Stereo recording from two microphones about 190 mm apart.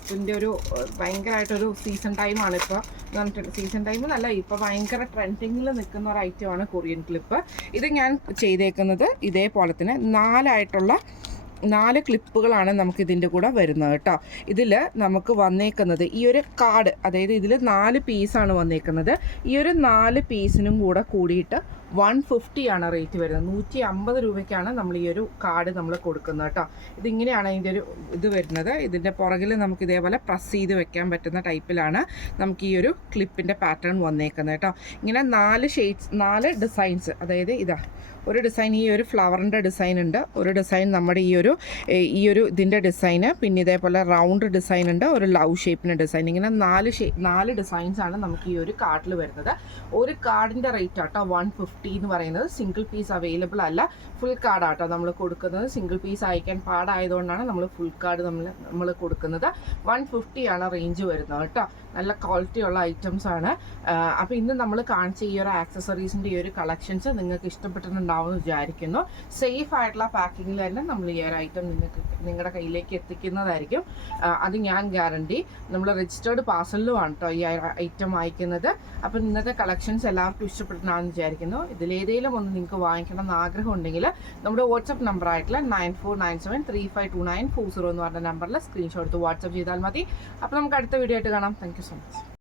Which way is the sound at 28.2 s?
55° left (ahead or behind).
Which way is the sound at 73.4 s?
20° left (ahead or behind).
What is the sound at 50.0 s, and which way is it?
Speech, 25° left (ahead or behind).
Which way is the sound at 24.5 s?
20° left (ahead or behind).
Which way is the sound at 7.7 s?
55° left (ahead or behind).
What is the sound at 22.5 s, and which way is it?
Speech, 25° left (ahead or behind).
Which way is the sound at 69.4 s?
20° left (ahead or behind).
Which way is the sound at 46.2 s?
65° left (ahead or behind).